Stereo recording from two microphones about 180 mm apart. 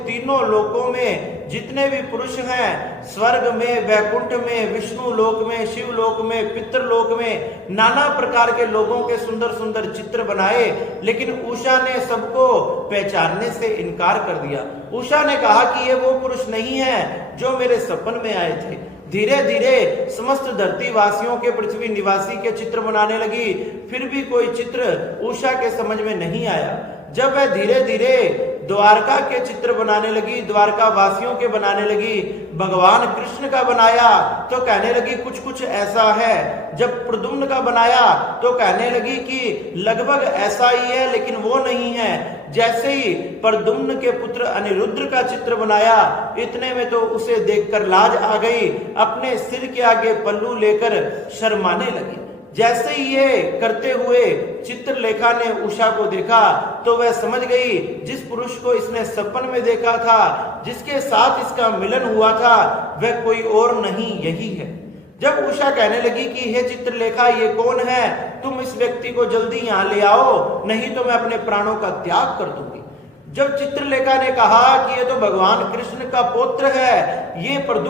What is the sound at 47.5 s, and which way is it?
A man's voice, 15° left (ahead or behind).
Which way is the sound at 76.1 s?
15° left (ahead or behind).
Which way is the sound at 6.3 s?
10° left (ahead or behind).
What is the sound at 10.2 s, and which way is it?
A man's voice, 15° left (ahead or behind).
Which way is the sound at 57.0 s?
15° left (ahead or behind).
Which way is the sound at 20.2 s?
15° left (ahead or behind).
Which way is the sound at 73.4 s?
15° left (ahead or behind).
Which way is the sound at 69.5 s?
15° left (ahead or behind).